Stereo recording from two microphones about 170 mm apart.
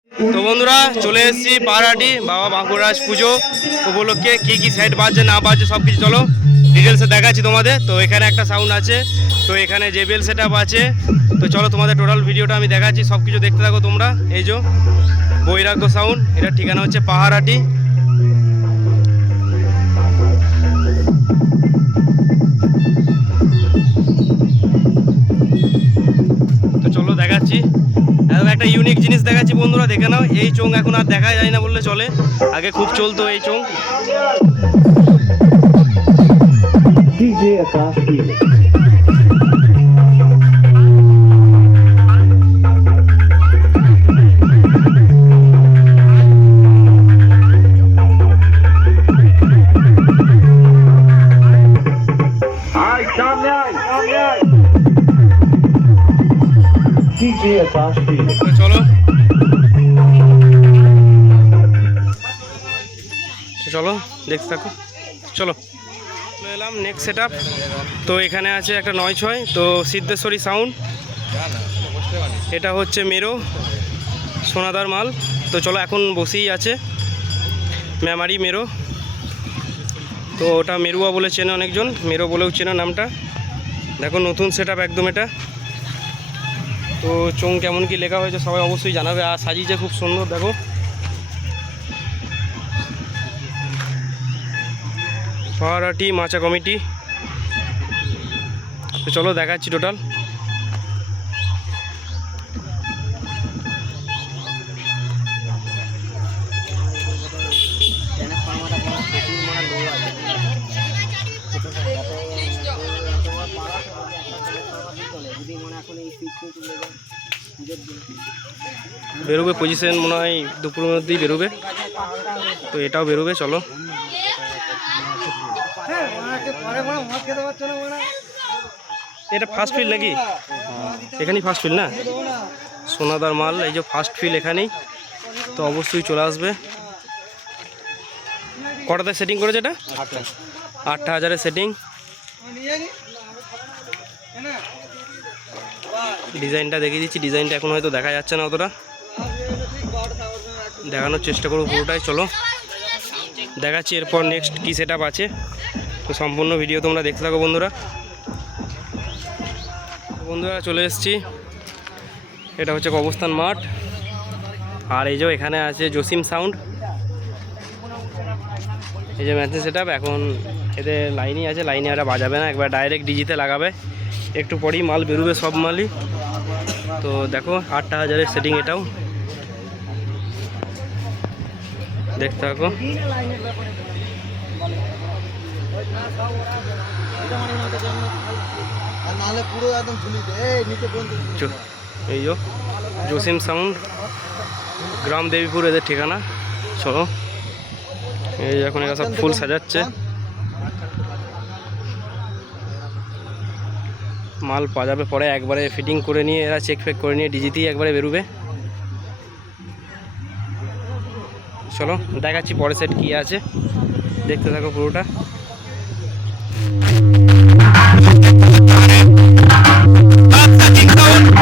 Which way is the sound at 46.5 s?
15° right (ahead or behind).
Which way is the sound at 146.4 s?
15° right (ahead or behind).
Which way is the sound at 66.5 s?
15° right (ahead or behind).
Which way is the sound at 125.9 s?
Centre (ahead or behind).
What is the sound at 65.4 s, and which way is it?
Music, 10° right (ahead or behind).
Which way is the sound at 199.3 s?
15° right (ahead or behind).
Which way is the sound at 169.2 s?
5° right (ahead or behind).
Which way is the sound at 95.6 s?
5° right (ahead or behind).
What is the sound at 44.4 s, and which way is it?
Music, 10° right (ahead or behind).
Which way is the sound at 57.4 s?
20° right (ahead or behind).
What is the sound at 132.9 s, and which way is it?
Speech, 10° right (ahead or behind).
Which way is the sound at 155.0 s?
5° right (ahead or behind).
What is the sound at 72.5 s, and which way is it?
Speech, 10° right (ahead or behind).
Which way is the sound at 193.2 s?
10° right (ahead or behind).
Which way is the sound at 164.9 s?
5° right (ahead or behind).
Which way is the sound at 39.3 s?
20° right (ahead or behind).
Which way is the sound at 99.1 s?
20° right (ahead or behind).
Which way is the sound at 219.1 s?
30° right (ahead or behind).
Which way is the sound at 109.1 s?
65° right (ahead or behind).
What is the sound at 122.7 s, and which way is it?
Speech, 15° right (ahead or behind).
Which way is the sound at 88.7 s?
15° right (ahead or behind).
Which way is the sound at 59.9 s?
5° right (ahead or behind).